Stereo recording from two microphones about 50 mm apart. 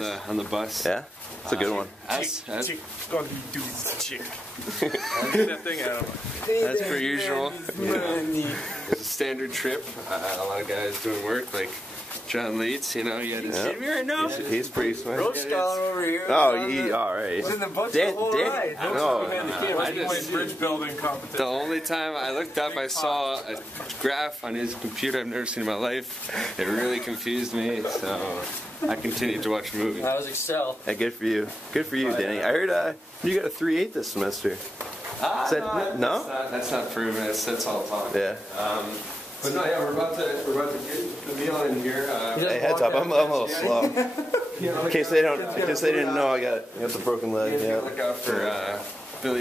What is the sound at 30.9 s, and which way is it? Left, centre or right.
Speech, centre.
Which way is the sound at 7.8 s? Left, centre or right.
Centre.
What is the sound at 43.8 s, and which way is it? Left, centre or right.
Speech, left.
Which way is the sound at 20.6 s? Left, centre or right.
Left.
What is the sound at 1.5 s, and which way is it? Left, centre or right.
Speech, centre.